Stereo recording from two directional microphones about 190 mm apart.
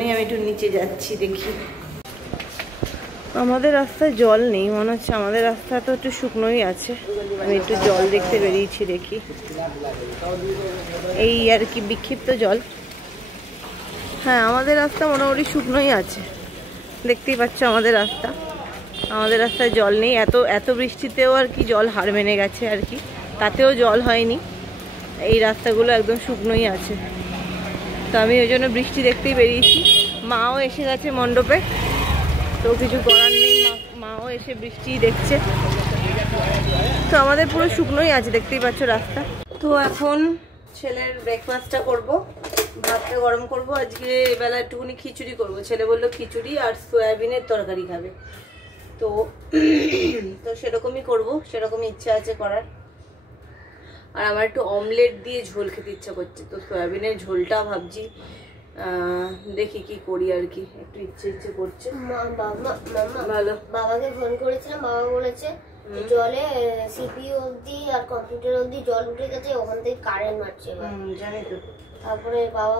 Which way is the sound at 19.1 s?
10° left (ahead or behind).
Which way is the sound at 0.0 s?
5° right (ahead or behind).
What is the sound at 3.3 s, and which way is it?
Speech, 10° left (ahead or behind).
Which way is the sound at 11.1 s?
10° left (ahead or behind).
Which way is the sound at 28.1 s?
5° left (ahead or behind).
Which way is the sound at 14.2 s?
15° left (ahead or behind).